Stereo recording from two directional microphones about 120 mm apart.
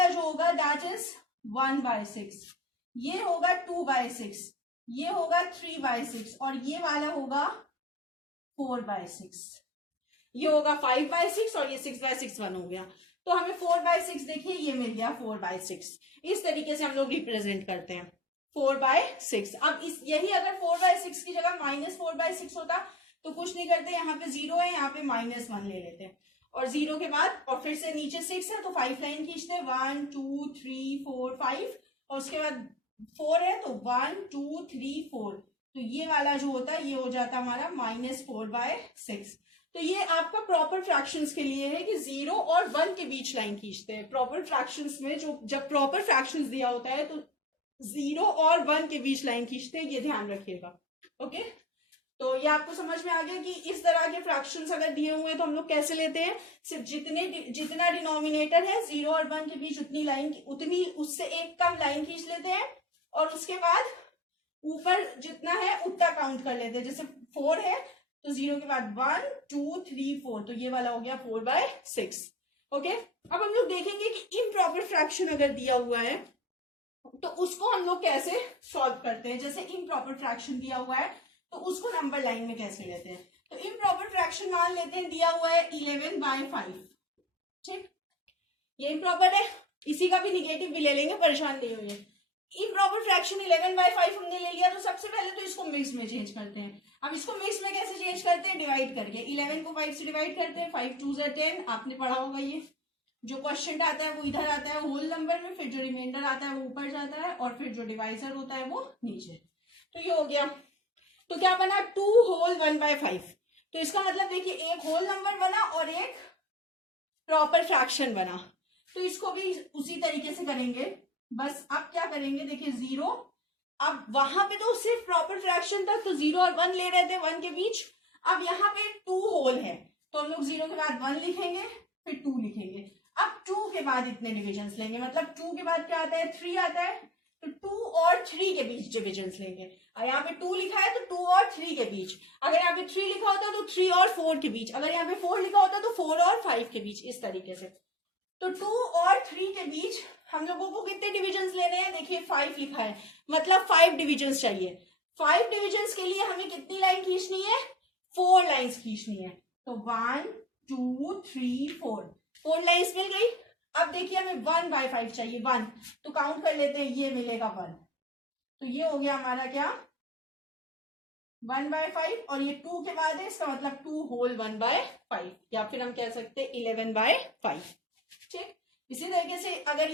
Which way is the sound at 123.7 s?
50° left (ahead or behind).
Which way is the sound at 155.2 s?
45° left (ahead or behind).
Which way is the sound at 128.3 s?
45° left (ahead or behind).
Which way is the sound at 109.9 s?
55° left (ahead or behind).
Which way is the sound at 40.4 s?
70° left (ahead or behind).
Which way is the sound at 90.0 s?
50° left (ahead or behind).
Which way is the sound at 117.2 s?
50° left (ahead or behind).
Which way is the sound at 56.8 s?
60° left (ahead or behind).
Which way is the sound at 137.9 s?
40° left (ahead or behind).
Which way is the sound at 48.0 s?
65° left (ahead or behind).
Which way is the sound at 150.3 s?
50° left (ahead or behind).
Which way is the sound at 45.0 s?
70° left (ahead or behind).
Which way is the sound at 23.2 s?
60° left (ahead or behind).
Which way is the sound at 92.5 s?
55° left (ahead or behind).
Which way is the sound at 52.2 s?
50° left (ahead or behind).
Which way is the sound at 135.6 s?
20° left (ahead or behind).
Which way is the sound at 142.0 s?
50° left (ahead or behind).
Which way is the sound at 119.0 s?
50° left (ahead or behind).